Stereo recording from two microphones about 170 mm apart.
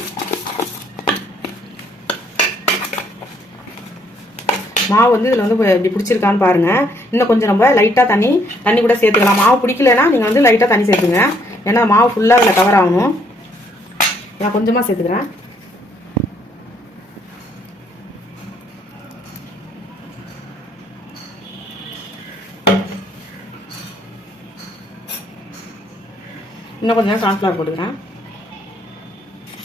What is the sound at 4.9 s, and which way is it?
Speech, 15° left (ahead or behind).